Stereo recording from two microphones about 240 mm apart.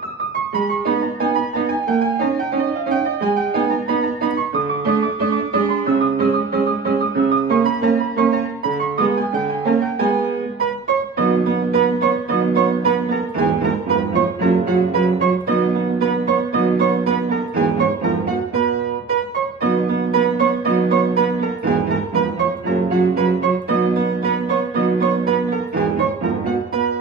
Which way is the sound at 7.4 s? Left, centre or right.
Right.